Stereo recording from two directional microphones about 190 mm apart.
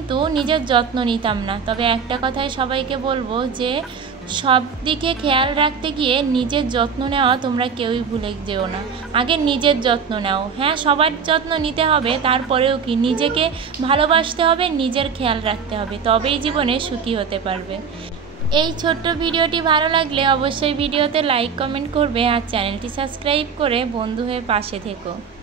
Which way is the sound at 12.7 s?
30° right (ahead or behind).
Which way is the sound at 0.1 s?
25° right (ahead or behind).